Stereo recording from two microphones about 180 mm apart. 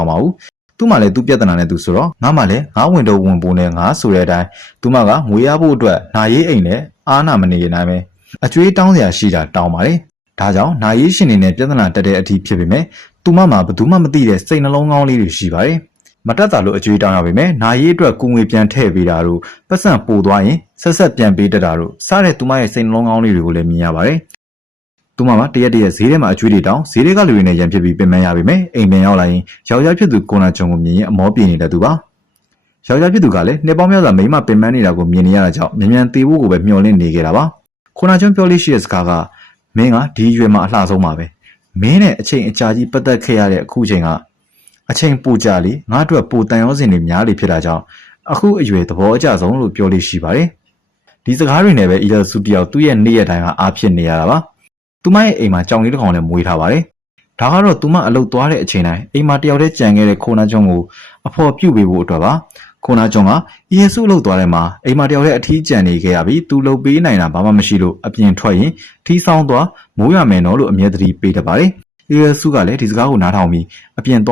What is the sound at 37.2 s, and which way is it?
Speech, 15° left (ahead or behind).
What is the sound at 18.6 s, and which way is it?
Speech, 15° left (ahead or behind).